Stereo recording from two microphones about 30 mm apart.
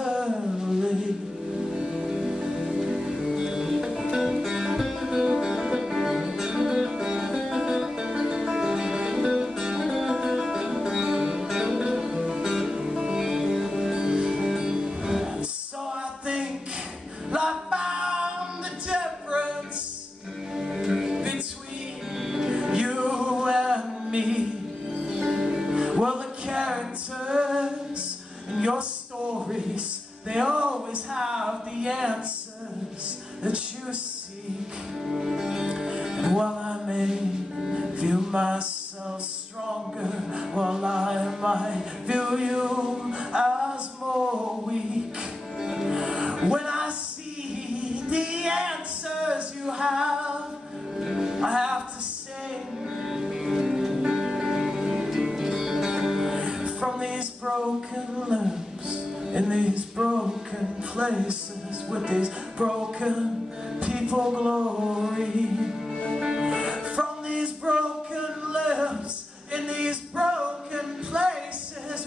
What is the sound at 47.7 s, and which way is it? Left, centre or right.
Female singing, right.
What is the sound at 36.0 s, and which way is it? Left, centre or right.
Music, centre.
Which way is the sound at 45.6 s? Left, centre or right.
Centre.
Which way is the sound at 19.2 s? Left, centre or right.
Right.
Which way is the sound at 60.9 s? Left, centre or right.
Right.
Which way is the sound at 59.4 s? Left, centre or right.
Right.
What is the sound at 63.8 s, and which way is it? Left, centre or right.
Music, right.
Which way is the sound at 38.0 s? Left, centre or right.
Right.